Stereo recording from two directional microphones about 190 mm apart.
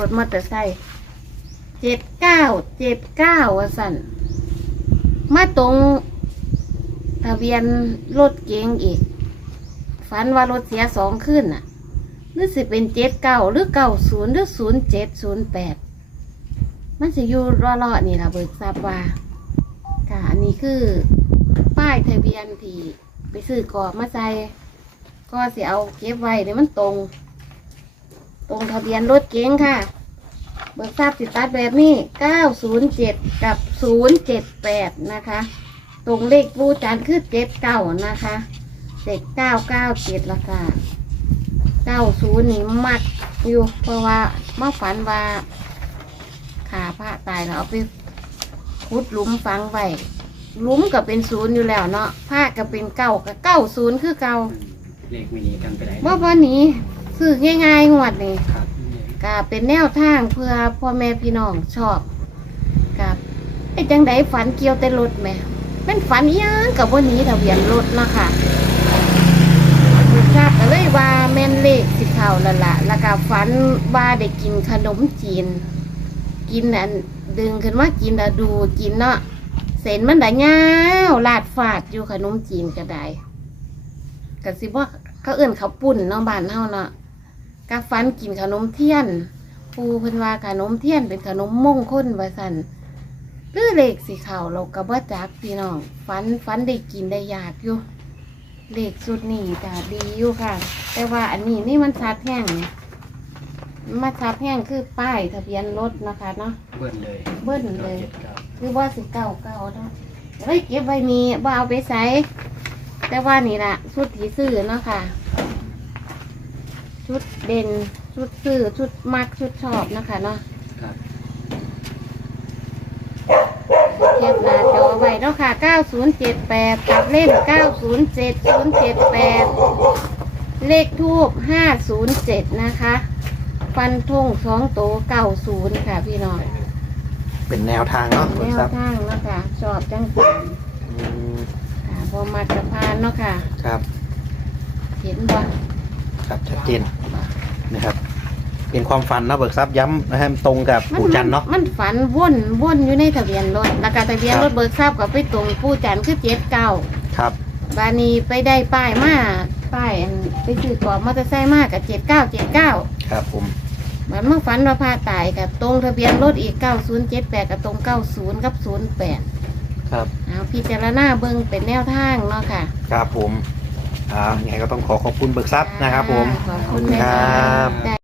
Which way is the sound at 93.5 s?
Centre (ahead or behind).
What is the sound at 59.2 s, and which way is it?
A child's voice, centre (ahead or behind).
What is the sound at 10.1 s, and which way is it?
A woman's voice, 5° right (ahead or behind).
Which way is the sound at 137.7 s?
10° left (ahead or behind).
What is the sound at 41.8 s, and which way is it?
A child's voice, centre (ahead or behind).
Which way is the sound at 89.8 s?
5° right (ahead or behind).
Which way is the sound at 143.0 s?
5° right (ahead or behind).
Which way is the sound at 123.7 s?
60° left (ahead or behind).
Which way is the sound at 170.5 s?
Centre (ahead or behind).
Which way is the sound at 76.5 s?
Centre (ahead or behind).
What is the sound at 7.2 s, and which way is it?
A woman's voice, 5° right (ahead or behind).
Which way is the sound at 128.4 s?
55° left (ahead or behind).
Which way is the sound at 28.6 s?
20° right (ahead or behind).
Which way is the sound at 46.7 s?
Centre (ahead or behind).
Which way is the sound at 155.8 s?
Centre (ahead or behind).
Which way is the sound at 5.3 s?
5° right (ahead or behind).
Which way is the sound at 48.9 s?
5° right (ahead or behind).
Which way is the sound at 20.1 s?
Centre (ahead or behind).